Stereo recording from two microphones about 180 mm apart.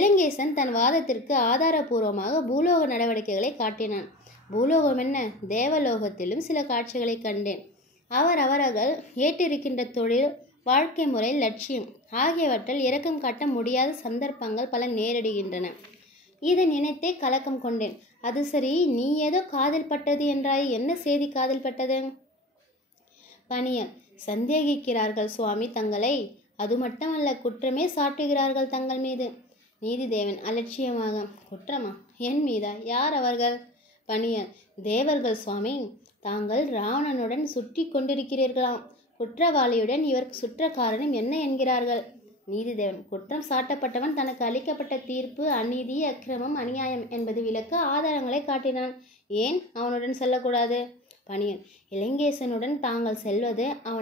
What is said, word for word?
இலங்கேசன் தன் வாதத்திற்கு ஆதாரபூர்வமாக பூலோக நடவடிக்கைகளை காட்டினான். பூலோகம் என்ன, தேவலோகத்திலும் சில காட்சிகளை கண்டேன். அவர் அவர்கள் ஏற்றிருக்கின்ற தொழில், வாழ்க்கை முறை, லட்சியம் ஆகியவற்றில் இரக்கம் காட்ட முடியாத சந்தர்ப்பங்கள் பல நேரிடுகின்றன. இதை நினைத்தே கலக்கம் கொண்டேன். அது சரி, நீ ஏதோ காதல் பட்டது என்றாய், என்ன செய்தி காதல் பட்டது? பணியர், சந்தேகிக்கிறார்கள் சுவாமி தங்களை. அது மட்டுமல்ல, குற்றமே சாட்டுகிறார்கள் தங்கள் மீது. நீதிதேவன் அலட்சியமாக, குற்றமா? என் மீதா? யார் அவர்கள்? பணியர், தேவர்கள் சுவாமி. தாங்கள் ராவணனுடன் சுற்றி கொண்டிருக்கிறீர்களாம். குற்றவாளியுடன் இவர் சுற்ற காரணம் என்ன என்கிறார்கள்? நீதிதேவன், குற்றம் சாட்டப்பட்டவன் தனக்கு அளிக்கப்பட்ட தீர்ப்பு அநீதி, அக்கிரமம், அநியாயம் என்பது விளக்க ஆதாரங்களை காட்டினான். ஏன் அவனுடன் செல்லக்கூடாது? பணியன், இலங்கேசனுடன் தாங்கள் செல்வது அவன்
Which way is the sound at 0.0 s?
45° left (ahead or behind).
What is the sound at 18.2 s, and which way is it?
A woman's voice, 45° left (ahead or behind).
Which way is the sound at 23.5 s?
45° left (ahead or behind).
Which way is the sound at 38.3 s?
50° left (ahead or behind).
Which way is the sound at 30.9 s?
35° left (ahead or behind).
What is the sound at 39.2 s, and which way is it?
A woman's voice, 40° left (ahead or behind).